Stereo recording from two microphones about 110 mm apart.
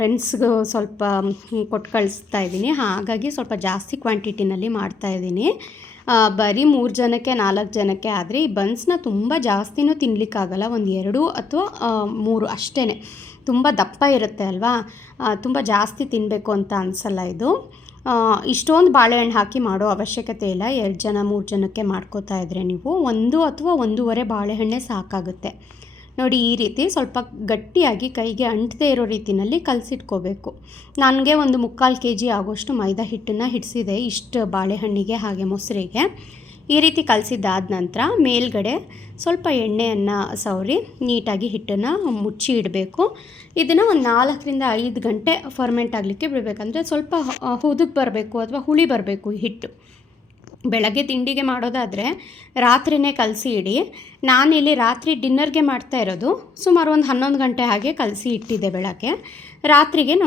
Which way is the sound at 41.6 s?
10° left (ahead or behind).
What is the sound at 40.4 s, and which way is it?
A woman's voice, 15° left (ahead or behind).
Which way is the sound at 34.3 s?
25° left (ahead or behind).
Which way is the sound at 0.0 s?
25° left (ahead or behind).